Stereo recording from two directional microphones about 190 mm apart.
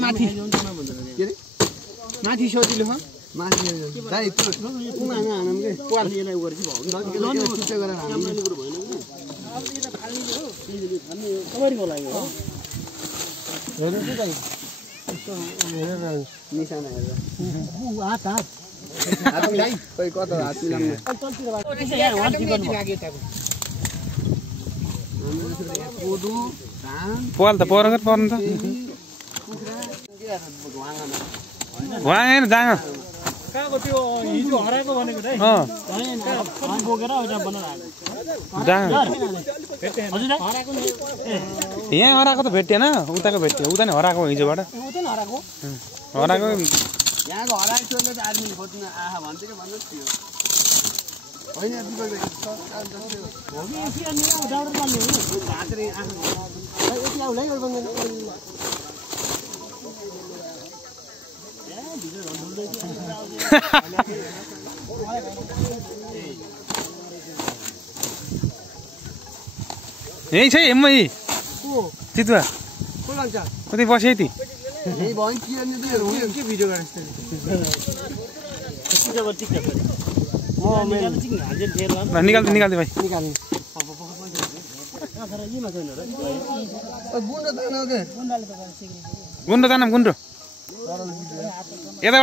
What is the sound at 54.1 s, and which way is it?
Speech, 15° right (ahead or behind).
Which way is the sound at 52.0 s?
15° right (ahead or behind).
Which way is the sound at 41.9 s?
15° left (ahead or behind).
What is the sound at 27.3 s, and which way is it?
Speech, 10° left (ahead or behind).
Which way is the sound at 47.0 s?
25° right (ahead or behind).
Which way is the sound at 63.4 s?
Centre (ahead or behind).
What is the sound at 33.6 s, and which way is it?
Speech, 60° left (ahead or behind).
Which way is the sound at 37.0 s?
35° right (ahead or behind).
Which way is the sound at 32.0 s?
5° right (ahead or behind).